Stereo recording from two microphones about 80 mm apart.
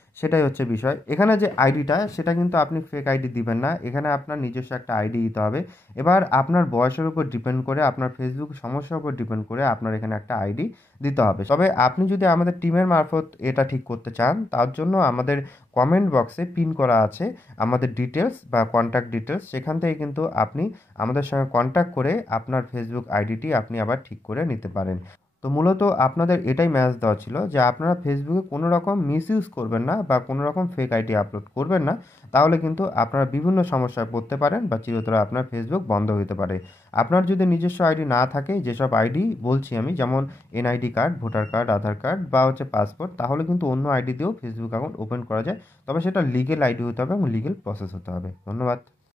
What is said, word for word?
সেটাই হচ্ছে বিষয়। এখানে যে আইডিটা সেটা কিন্তু আপনি ফেক আইডি দিবেন না, এখানে আপনার নিজস্ব একটা আইডি দিতে হবে। এবার আপনার বয়সের উপর ডিপেন্ড করে, আপনার ফেসবুক সমস্যার উপর ডিপেন্ড করে আপনার এখানে একটা আইডি দিতে হবে। তবে আপনি যদি আমাদের টিমের মারফত এটা ঠিক করতে চান, তার জন্য আমাদের কমেন্ট বক্সে পিন করা আছে আমাদের ডিটেলস বা কন্ট্যাক্ট ডিটেলস, সেখান থেকে কিন্তু আপনি আমাদের সঙ্গে কন্ট্যাক্ট করে আপনার ফেসবুক আইডিটি আপনি আবার ঠিক করে নিতে পারেন। তো মূলত আপনাদের এটাই মেসেজ দেওয়া ছিল যে আপনারা ফেসবুকে কোনো রকম মিসইউজ করবেন না বা কোনো রকম ফেক আইডি আপলোড করবেন না, তাহলে কিন্তু আপনারা বিভিন্ন সমস্যায় পড়তে পারেন বা চিরতরে আপনার ফেসবুক বন্ধ হতে পারে। আপনার যদি নিজস্ব আইডি না থাকে, যেসব আইডি বলছি আমি, যেমন এনআইডি কার্ড, ভোটার কার্ড, আধার কার্ড বা হচ্ছে পাসপোর্ট, তাহলে কিন্তু অন্য আইডি দিয়েও ফেসবুক অ্যাকাউন্ট ওপেন করা যায়। তবে সেটা লিগেল আইডি হতে হবে এবং লিগেল প্রসেস হতে হবে। ধন্যবাদ।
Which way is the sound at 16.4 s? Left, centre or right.
Left.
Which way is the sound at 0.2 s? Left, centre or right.
Left.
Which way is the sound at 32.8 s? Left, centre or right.
Left.